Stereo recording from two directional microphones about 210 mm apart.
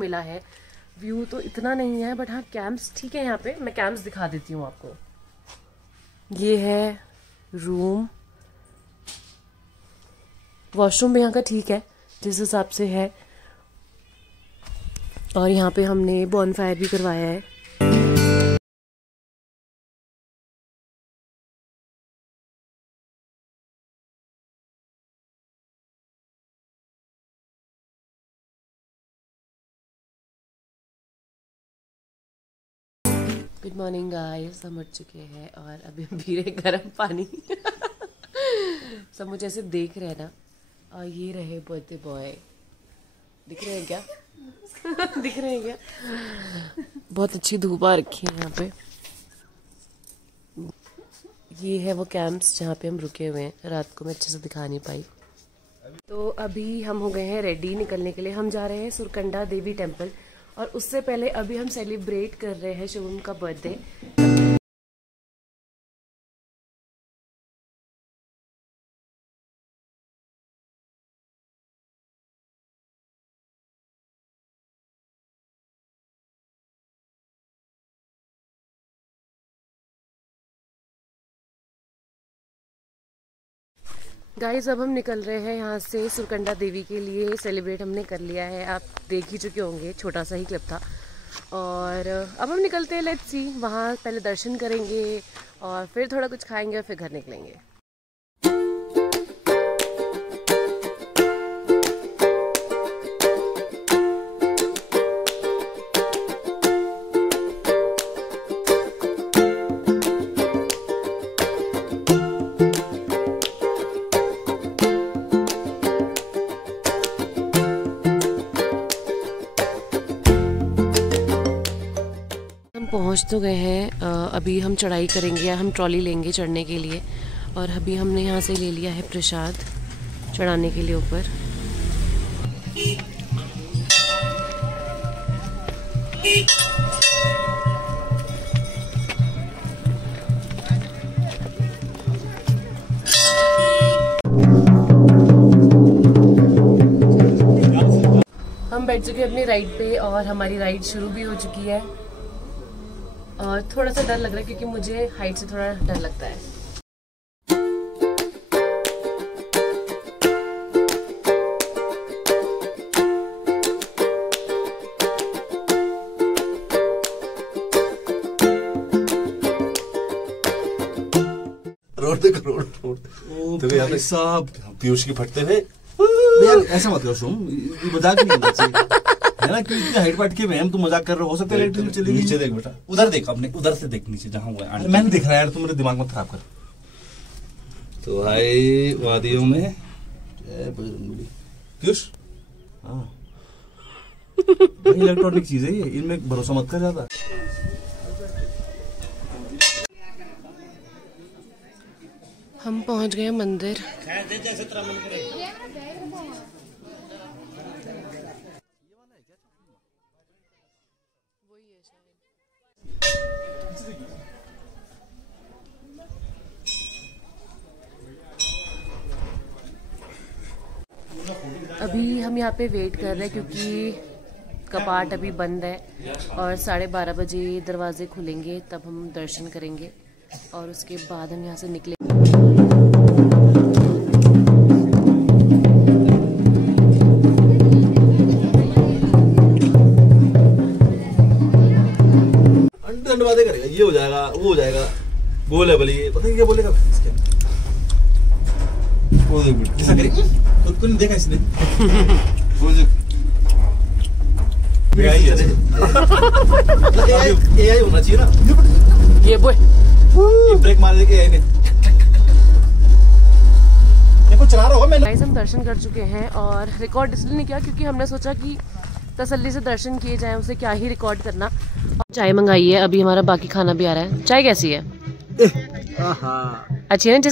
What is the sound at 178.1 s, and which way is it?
Speech, 10° right (ahead or behind).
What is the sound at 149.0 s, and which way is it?
A woman's voice, 5° right (ahead or behind).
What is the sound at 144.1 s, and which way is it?
Music, 5° right (ahead or behind).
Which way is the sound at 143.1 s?
Centre (ahead or behind).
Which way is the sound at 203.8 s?
45° right (ahead or behind).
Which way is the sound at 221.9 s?
10° right (ahead or behind).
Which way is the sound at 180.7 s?
5° left (ahead or behind).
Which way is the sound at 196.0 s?
10° left (ahead or behind).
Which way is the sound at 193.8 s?
20° right (ahead or behind).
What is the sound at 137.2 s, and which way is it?
Tubular bells, 10° left (ahead or behind).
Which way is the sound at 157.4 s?
Centre (ahead or behind).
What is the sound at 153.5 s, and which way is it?
A woman's voice, 5° right (ahead or behind).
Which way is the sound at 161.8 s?
Centre (ahead or behind).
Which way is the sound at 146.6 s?
40° left (ahead or behind).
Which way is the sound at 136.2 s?
40° right (ahead or behind).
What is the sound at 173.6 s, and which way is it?
Speech, 15° right (ahead or behind).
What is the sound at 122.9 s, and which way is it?
Speech, 5° right (ahead or behind).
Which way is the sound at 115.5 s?
Centre (ahead or behind).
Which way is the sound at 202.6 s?
Centre (ahead or behind).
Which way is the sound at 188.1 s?
35° right (ahead or behind).